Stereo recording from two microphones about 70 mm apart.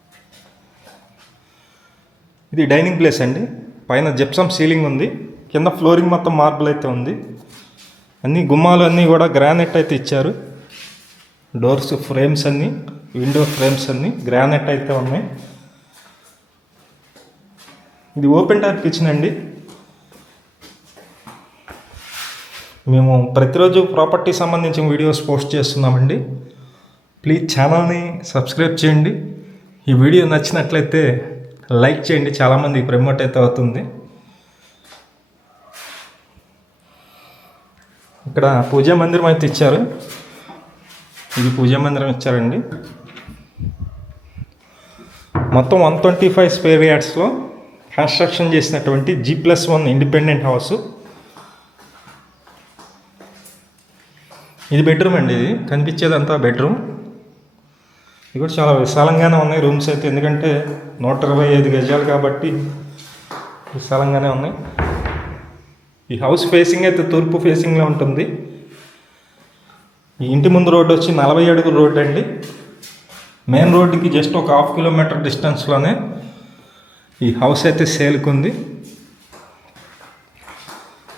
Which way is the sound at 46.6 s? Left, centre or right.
Centre.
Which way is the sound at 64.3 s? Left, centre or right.
Centre.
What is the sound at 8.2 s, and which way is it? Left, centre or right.
A man's voice, centre.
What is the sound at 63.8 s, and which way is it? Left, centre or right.
Speech, right.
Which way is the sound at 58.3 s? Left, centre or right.
Centre.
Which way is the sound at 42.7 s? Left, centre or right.
Centre.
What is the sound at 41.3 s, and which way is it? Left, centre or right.
Speech, centre.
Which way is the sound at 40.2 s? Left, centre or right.
Centre.